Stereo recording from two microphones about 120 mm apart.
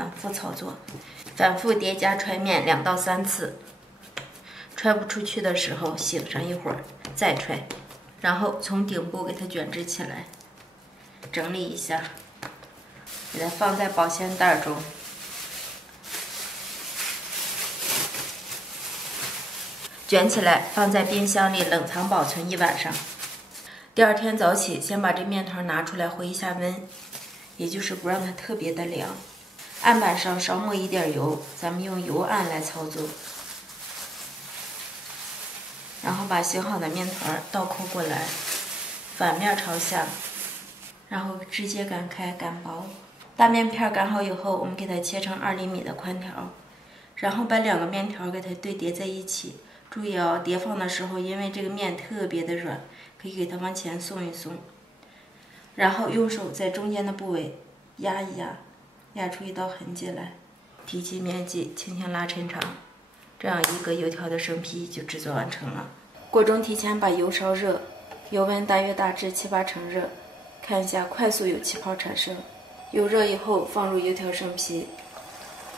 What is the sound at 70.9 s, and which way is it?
A woman's voice, 30° right (ahead or behind).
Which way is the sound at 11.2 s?
Centre (ahead or behind).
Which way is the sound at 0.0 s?
5° right (ahead or behind).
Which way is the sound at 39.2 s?
5° right (ahead or behind).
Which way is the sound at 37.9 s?
Centre (ahead or behind).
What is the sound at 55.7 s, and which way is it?
A woman's voice, centre (ahead or behind).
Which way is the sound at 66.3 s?
30° right (ahead or behind).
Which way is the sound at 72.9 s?
35° right (ahead or behind).